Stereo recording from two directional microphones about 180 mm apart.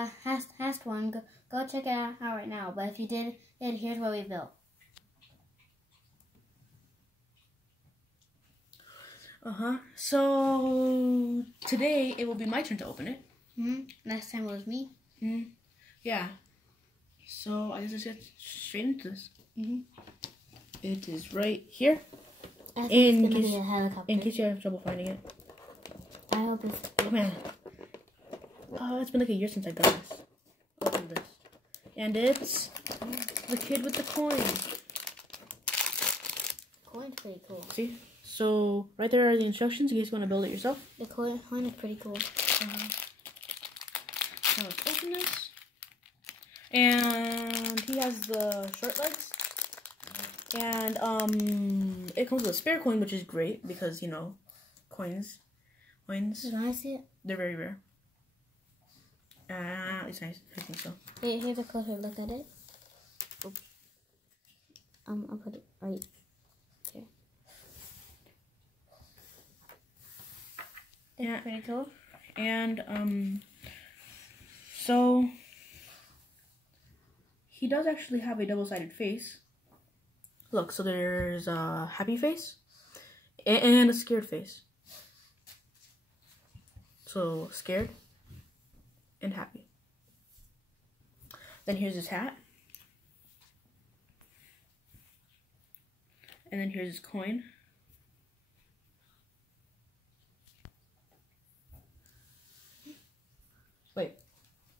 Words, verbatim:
has, has one, go, go check it out right now. But if you did it, here's what we built. Uh-huh. So, today it will be my turn to open it. Mm-hmm. Next time it was me. Mm-hmm. Yeah. So, I guess let's get straight into this. Mm-hmm. It is right here. I think in, it's gonna case, be a helicopter. In case you have trouble finding it. I hope it's... Oh, man. Oh, it's been like a year since I got this. Open this. And it's the kid with the coin. Coin's pretty cool. See? So, right there are the instructions in case you want to build it yourself. The coin is pretty cool. Uh-huh. Now let's open this. And he has the short legs. And um, it comes with a spare coin, which is great because, you know, coins. Coins. Can I see it? They're very rare. Uh, it's nice. I think so. Wait, here's a closer look at it. Oops. Um, I'll put it right here. Yeah, pretty cool. And um, so he does actually have a double-sided face. Look, so there's a happy face and a scared face. So scared and happy. Then here's his hat. And then here's his coin. Wait.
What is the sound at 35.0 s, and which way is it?
Crumpling, 5° left (ahead or behind).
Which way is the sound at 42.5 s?
10° left (ahead or behind).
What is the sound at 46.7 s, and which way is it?
Speech, 5° left (ahead or behind).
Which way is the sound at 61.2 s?
20° right (ahead or behind).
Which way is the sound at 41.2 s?
30° right (ahead or behind).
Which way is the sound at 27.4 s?
20° left (ahead or behind).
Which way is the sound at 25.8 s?
20° left (ahead or behind).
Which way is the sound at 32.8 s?
20° left (ahead or behind).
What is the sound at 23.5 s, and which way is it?
A woman's voice, 45° right (ahead or behind).